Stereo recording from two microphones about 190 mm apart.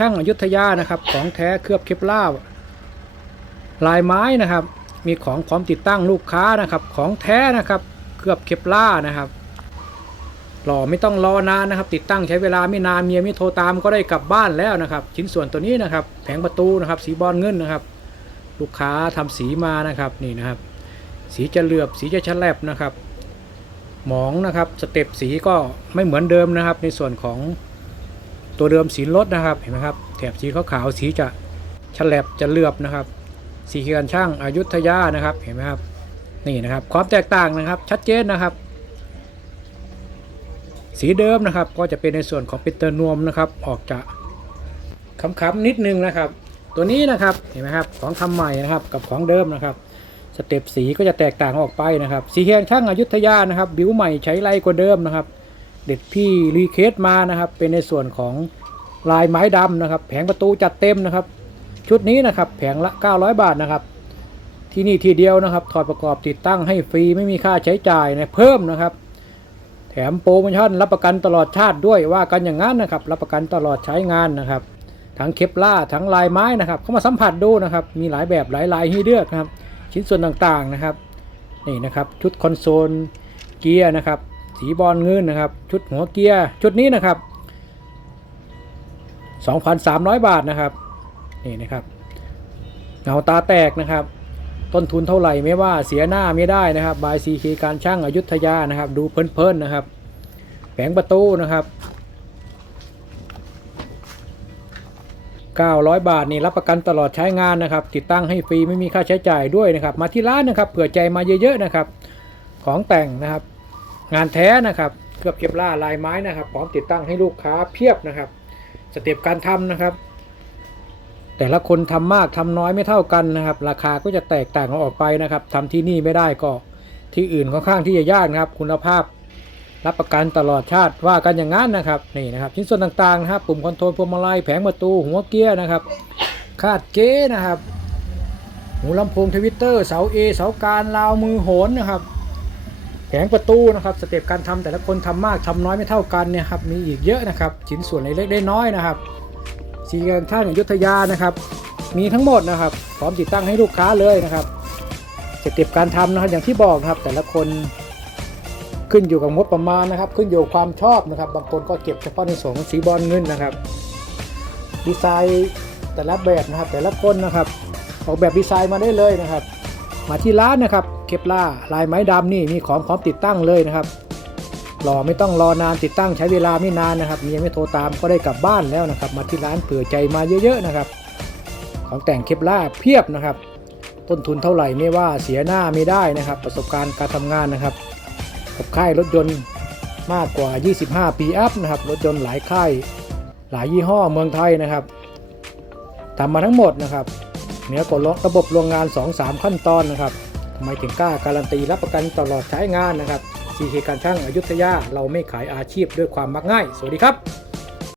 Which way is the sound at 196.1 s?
40° right (ahead or behind).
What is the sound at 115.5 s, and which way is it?
Speech, 45° right (ahead or behind).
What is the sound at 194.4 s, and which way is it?
Speech, 40° right (ahead or behind).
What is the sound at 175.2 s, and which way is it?
Speech, 25° right (ahead or behind).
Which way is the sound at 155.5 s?
40° right (ahead or behind).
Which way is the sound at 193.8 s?
20° right (ahead or behind).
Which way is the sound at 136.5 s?
20° right (ahead or behind).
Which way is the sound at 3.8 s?
5° left (ahead or behind).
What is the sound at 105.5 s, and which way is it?
Speech, 25° right (ahead or behind).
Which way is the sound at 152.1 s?
40° right (ahead or behind).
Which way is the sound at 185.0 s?
40° right (ahead or behind).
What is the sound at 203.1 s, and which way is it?
Speech, centre (ahead or behind).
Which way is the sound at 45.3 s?
5° right (ahead or behind).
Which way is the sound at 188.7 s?
40° right (ahead or behind).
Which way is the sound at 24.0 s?
Centre (ahead or behind).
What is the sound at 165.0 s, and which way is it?
Speech, 40° right (ahead or behind).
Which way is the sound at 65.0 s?
25° right (ahead or behind).